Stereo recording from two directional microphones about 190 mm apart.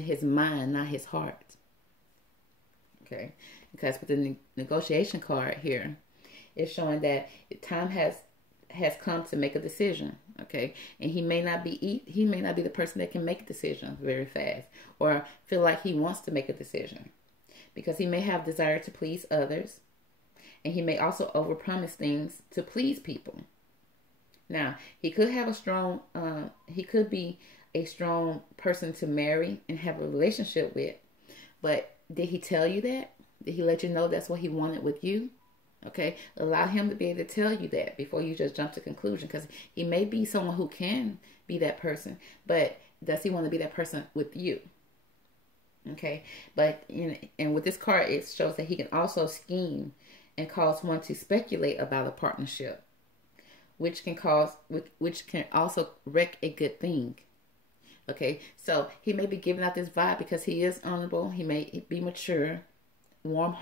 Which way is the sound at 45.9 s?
50° left (ahead or behind).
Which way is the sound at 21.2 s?
50° left (ahead or behind).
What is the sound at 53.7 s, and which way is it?
Speech, 50° left (ahead or behind).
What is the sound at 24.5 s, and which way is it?
Speech, 50° left (ahead or behind).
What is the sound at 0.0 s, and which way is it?
Speech, 45° left (ahead or behind).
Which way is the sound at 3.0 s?
50° left (ahead or behind).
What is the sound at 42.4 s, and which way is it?
Speech, 50° left (ahead or behind).